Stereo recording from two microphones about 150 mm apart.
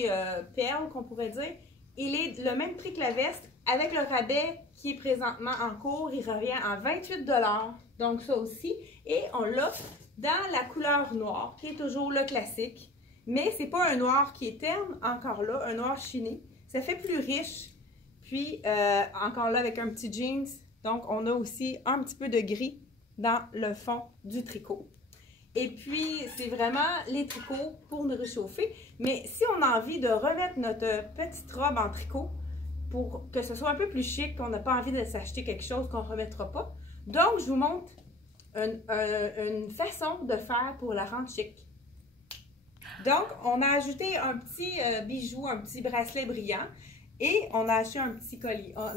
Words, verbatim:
euh, perles qu'on pourrait dire. Il est le même prix que la veste. Avec le rabais qui est présentement en cours, il revient à vingt-huit dollars. Donc ça aussi. Et on l'offre dans la couleur noire, qui est toujours le classique. Mais c'est pas un noir qui est terne, encore là, un noir chiné. Ça fait plus riche. Puis, euh, encore là, avec un petit jeans. Donc, on a aussi un petit peu de gris dans le fond du tricot. Et puis, c'est vraiment les tricots pour nous réchauffer. Mais si on a envie de remettre notre petite robe en tricot, pour que ce soit un peu plus chic, qu'on n'a pas envie de s'acheter quelque chose qu'on ne remettra pas. Donc, je vous montre une, une, une façon de faire pour la rendre chic. Donc, on a ajouté un petit euh, bijou, un petit bracelet brillant et on a acheté un petit collier. On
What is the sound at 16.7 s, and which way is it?
A woman's voice, 15° left (ahead or behind).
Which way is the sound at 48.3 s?
65° left (ahead or behind).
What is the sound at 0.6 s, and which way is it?
A woman's voice, 15° left (ahead or behind).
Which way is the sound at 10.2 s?
15° left (ahead or behind).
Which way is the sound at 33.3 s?
15° left (ahead or behind).